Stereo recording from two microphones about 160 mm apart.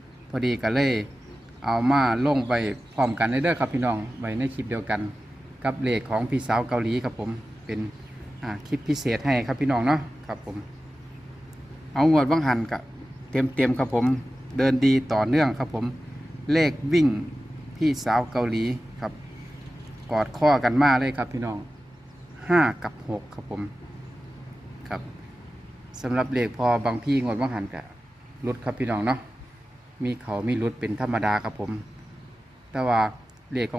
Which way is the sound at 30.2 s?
5° right (ahead or behind).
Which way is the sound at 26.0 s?
5° right (ahead or behind).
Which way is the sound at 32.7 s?
5° right (ahead or behind).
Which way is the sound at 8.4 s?
Centre (ahead or behind).